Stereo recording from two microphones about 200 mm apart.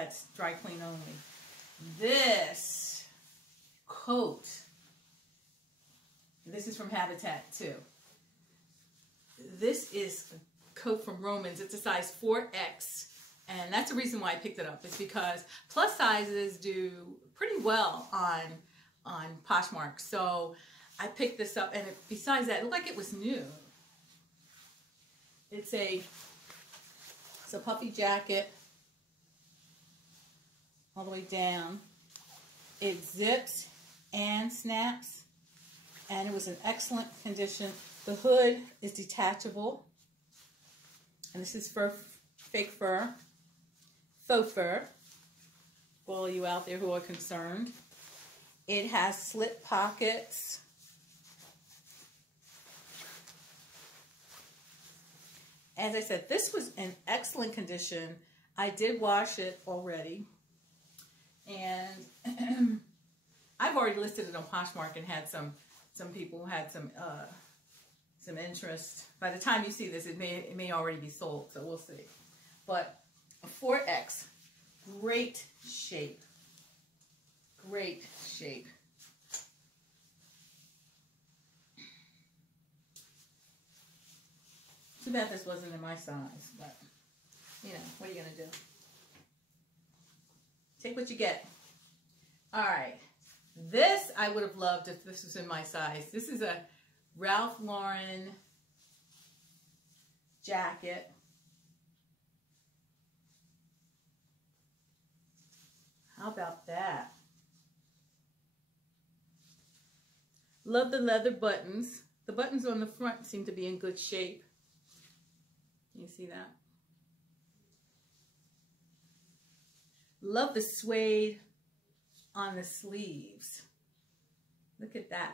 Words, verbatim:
That's dry clean only. This coat, this is from Habitat too. This is a coat from Romans. It's a size four X, and that's the reason why I picked it up. It's because plus sizes do pretty well on on Poshmark. So I picked this up, and it, besides that, it looked like it was new. It's a it's a puffy jacket all the way down. It zips and snaps, and it was in excellent condition. The hood is detachable, and this is fur, fake fur, faux fur, for all you out there who are concerned. It has slit pockets. As I said, this was in excellent condition. I did wash it already. And I've already listed it on Poshmark and had some some people who had some uh, some interest. By the time you see this, it may it may already be sold, so we'll see. But a four X, great shape, great shape. Too bad this wasn't in my size, but you know, what are you gonna do? Take what you get. All right. This I would have loved if this was in my size. This is a Ralph Lauren jacket. How about that? Love the leather buttons. The buttons on the front seem to be in good shape. You see that? Love the suede on the sleeves. Look at that.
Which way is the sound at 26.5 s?
5° right (ahead or behind).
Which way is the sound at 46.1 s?
5° right (ahead or behind).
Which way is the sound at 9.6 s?
Centre (ahead or behind).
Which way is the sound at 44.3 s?
15° right (ahead or behind).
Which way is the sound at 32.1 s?
5° left (ahead or behind).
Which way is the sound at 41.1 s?
15° right (ahead or behind).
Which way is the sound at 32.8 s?
15° right (ahead or behind).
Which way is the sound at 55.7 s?
15° left (ahead or behind).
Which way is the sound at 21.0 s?
Centre (ahead or behind).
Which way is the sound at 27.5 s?
15° right (ahead or behind).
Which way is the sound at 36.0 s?
15° right (ahead or behind).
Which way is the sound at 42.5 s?
10° right (ahead or behind).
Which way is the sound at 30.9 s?
15° right (ahead or behind).